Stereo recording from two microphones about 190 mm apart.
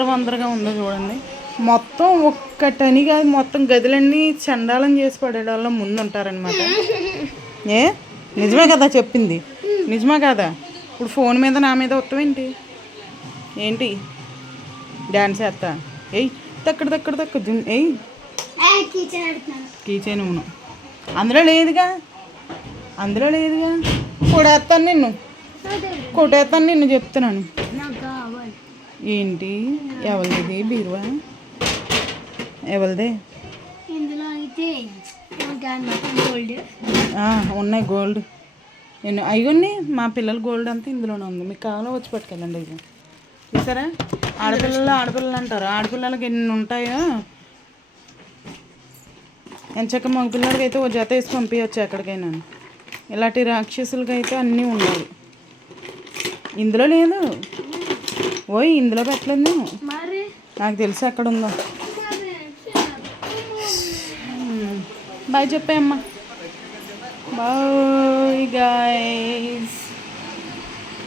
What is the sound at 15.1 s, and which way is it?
A woman's voice, 5° right (ahead or behind).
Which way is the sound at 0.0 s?
Centre (ahead or behind).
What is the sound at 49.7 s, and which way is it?
Speech, 15° right (ahead or behind).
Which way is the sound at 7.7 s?
5° right (ahead or behind).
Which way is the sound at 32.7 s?
10° right (ahead or behind).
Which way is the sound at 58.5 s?
10° right (ahead or behind).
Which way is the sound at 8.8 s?
20° right (ahead or behind).